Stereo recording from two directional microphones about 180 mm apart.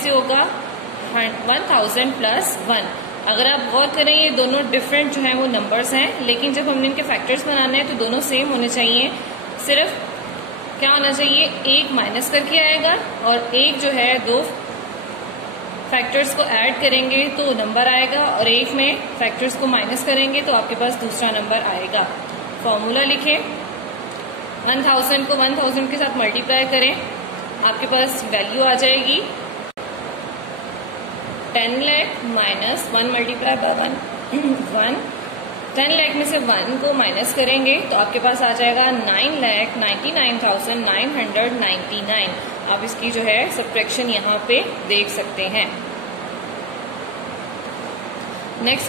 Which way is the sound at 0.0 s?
45° left (ahead or behind).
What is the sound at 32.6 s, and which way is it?
A woman's voice, 45° left (ahead or behind).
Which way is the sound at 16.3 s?
45° left (ahead or behind).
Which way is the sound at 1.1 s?
45° left (ahead or behind).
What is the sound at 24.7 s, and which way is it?
A woman's voice, 45° left (ahead or behind).